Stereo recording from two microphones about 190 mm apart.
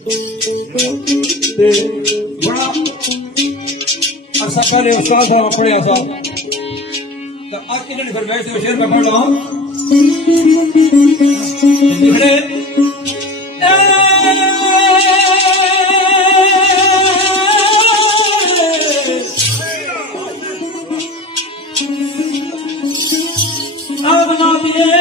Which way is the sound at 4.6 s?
30° left (ahead or behind).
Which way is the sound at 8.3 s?
35° left (ahead or behind).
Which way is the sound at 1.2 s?
Centre (ahead or behind).